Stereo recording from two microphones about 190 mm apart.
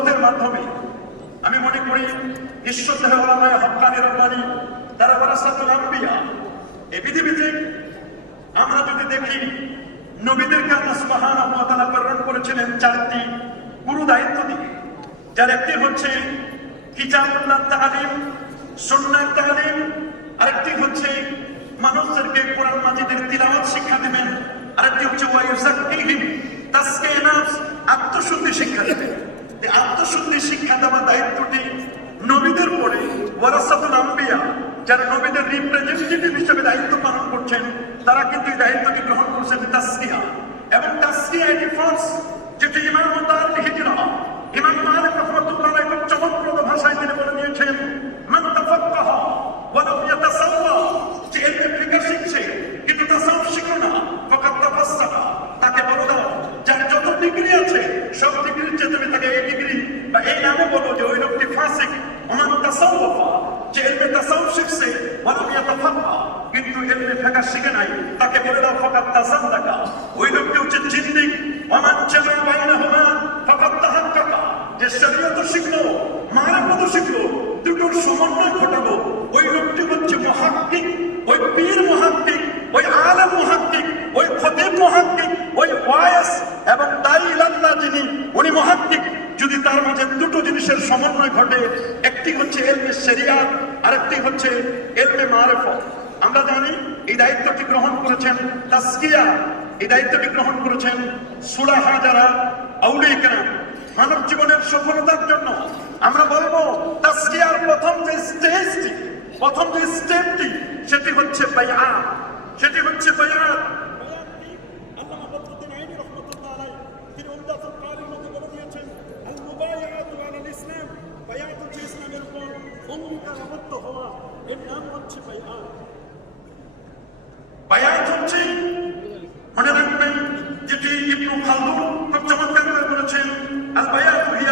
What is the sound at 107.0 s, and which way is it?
A man's voice, centre (ahead or behind).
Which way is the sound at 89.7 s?
45° left (ahead or behind).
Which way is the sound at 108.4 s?
15° right (ahead or behind).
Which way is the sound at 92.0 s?
50° left (ahead or behind).